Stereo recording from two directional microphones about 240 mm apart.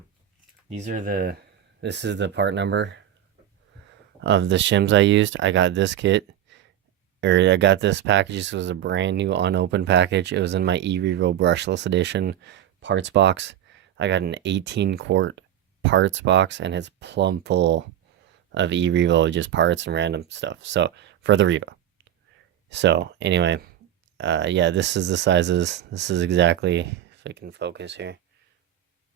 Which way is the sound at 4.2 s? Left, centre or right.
Right.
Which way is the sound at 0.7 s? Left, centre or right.
Right.